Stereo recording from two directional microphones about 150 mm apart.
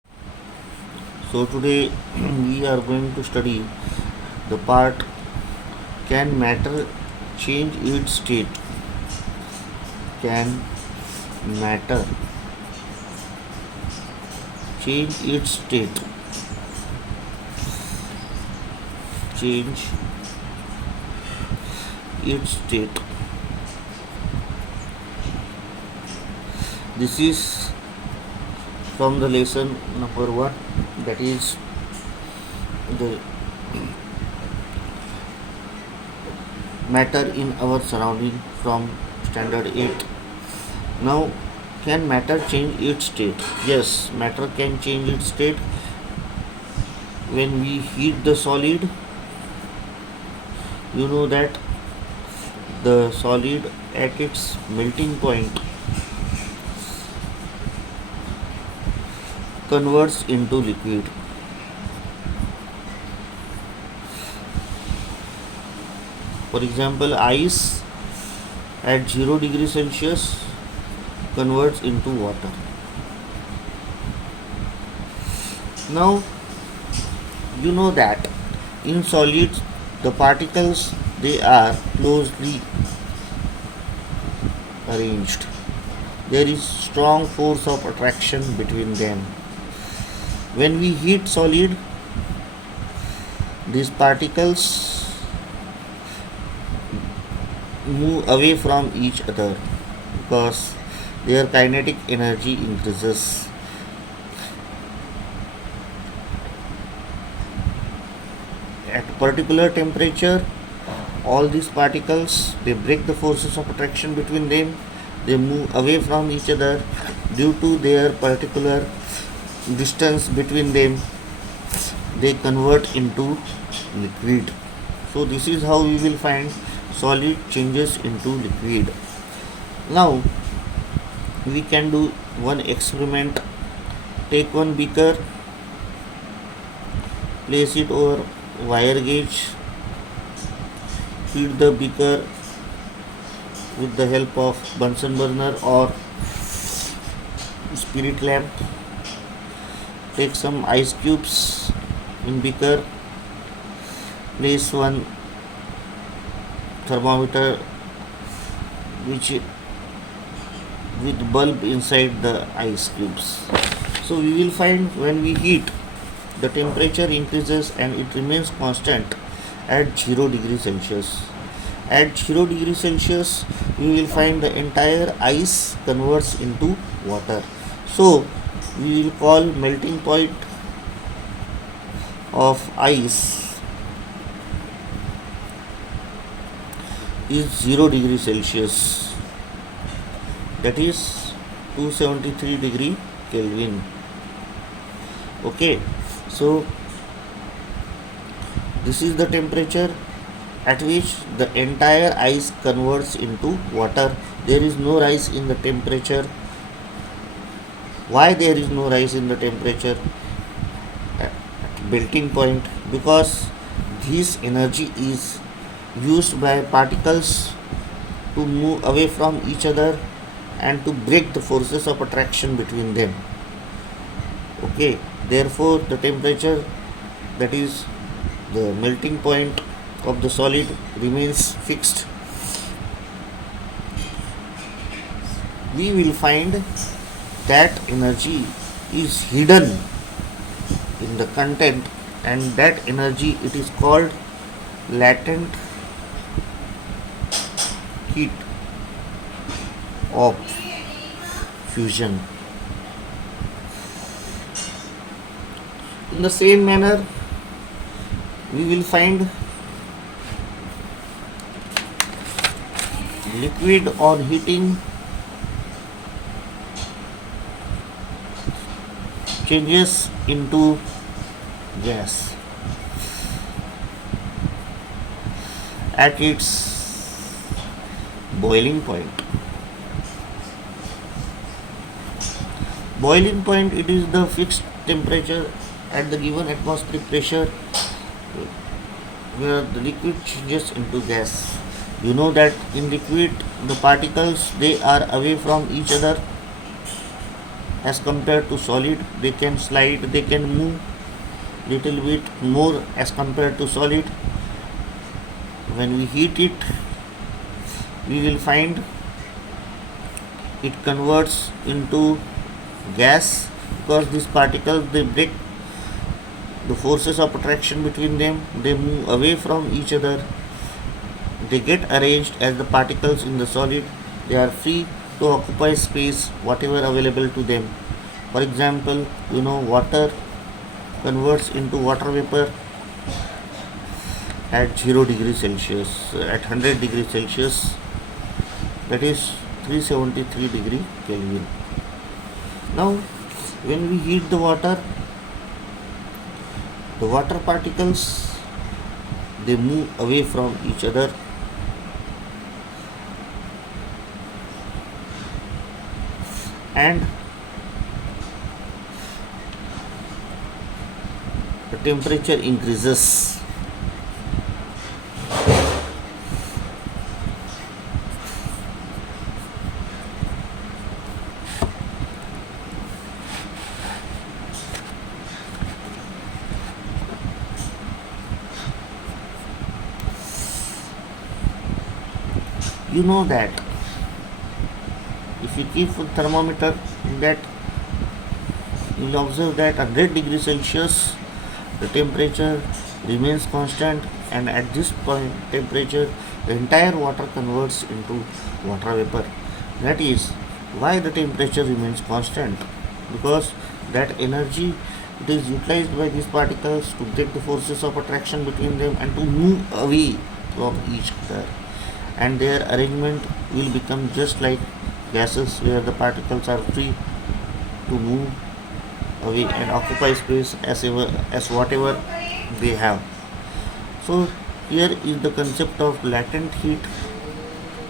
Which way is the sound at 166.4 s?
20° left (ahead or behind).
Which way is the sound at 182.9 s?
15° left (ahead or behind).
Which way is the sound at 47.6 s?
40° right (ahead or behind).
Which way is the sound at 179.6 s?
20° left (ahead or behind).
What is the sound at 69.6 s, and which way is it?
Speech, 40° right (ahead or behind).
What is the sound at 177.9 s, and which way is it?
Speech, 20° right (ahead or behind).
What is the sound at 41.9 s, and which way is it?
Speech, 40° right (ahead or behind).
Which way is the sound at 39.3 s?
35° right (ahead or behind).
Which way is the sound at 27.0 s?
45° right (ahead or behind).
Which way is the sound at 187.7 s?
25° right (ahead or behind).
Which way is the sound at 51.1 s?
35° right (ahead or behind).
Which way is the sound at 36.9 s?
35° right (ahead or behind).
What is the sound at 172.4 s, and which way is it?
Speech, 20° left (ahead or behind).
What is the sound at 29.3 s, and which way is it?
Speech, 40° right (ahead or behind).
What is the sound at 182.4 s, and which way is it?
Speech, 30° right (ahead or behind).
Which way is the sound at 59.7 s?
40° right (ahead or behind).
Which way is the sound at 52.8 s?
40° right (ahead or behind).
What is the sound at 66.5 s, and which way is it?
Speech, 40° right (ahead or behind).